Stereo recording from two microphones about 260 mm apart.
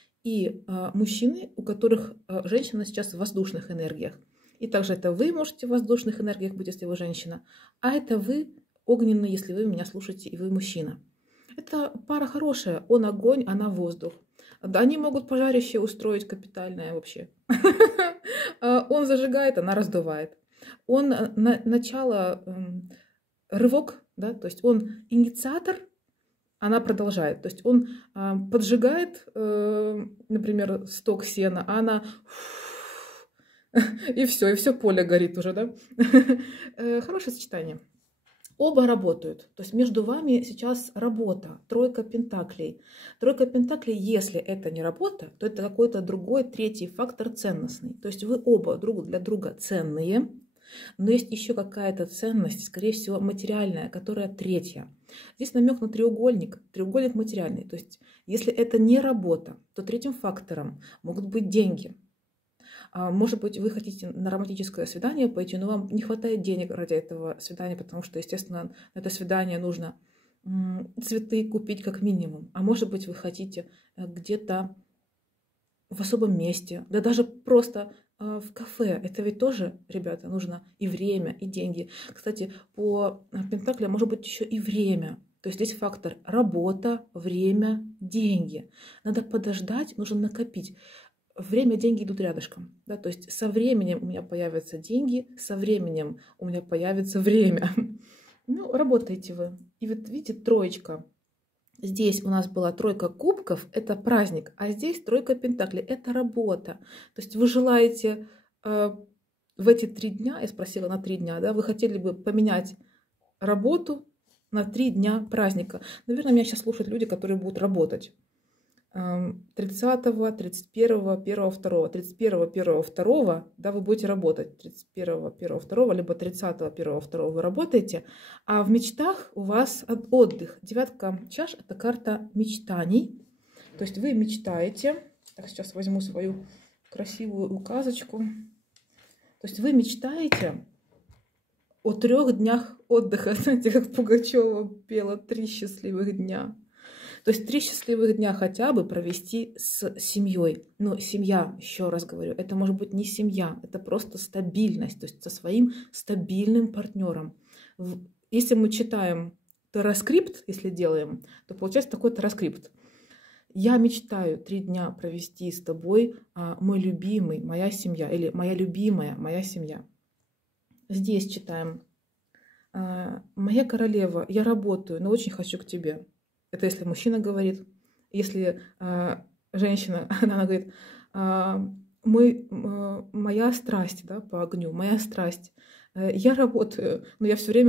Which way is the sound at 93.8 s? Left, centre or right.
Right.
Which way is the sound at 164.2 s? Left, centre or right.
Right.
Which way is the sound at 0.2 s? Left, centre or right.
Centre.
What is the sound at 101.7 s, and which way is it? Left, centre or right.
A woman's voice, right.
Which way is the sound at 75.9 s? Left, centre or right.
Right.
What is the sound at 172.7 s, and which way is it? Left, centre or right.
Speech, right.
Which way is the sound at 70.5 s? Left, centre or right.
Right.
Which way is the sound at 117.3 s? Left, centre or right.
Right.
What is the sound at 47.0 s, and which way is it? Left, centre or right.
Speech, right.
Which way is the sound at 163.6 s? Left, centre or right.
Right.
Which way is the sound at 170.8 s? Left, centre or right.
Right.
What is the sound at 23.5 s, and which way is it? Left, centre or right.
Speech, centre.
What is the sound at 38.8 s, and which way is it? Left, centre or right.
Speech, right.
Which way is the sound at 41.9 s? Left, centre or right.
Right.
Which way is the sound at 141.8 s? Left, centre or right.
Right.